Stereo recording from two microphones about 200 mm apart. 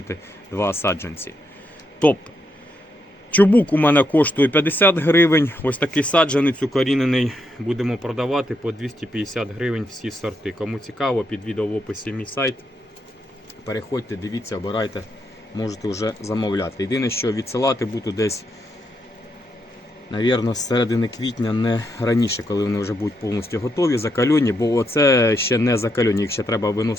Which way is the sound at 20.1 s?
20° left (ahead or behind).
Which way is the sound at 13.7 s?
15° left (ahead or behind).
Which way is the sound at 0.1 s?
10° left (ahead or behind).